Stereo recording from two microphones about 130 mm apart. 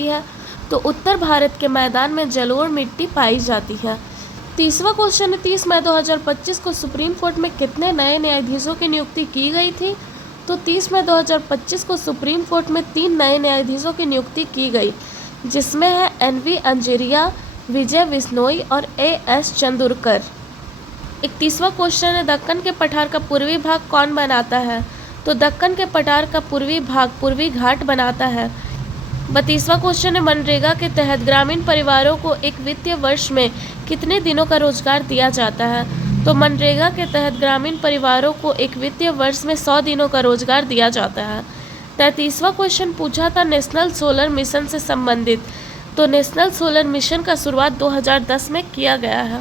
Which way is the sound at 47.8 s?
15° right (ahead or behind).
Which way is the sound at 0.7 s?
15° left (ahead or behind).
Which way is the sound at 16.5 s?
20° left (ahead or behind).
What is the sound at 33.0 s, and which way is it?
A woman's voice, 10° left (ahead or behind).